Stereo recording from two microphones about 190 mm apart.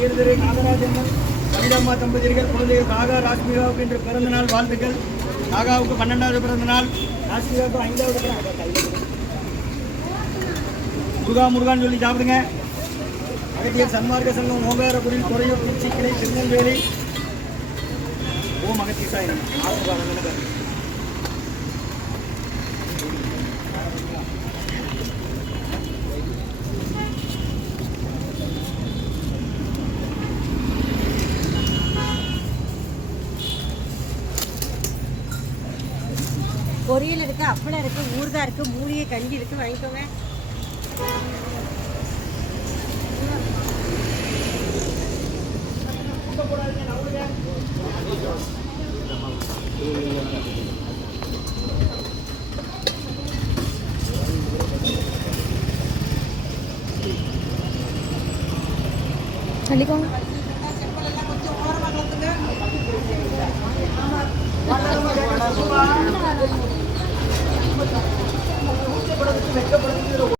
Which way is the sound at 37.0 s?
25° right (ahead or behind).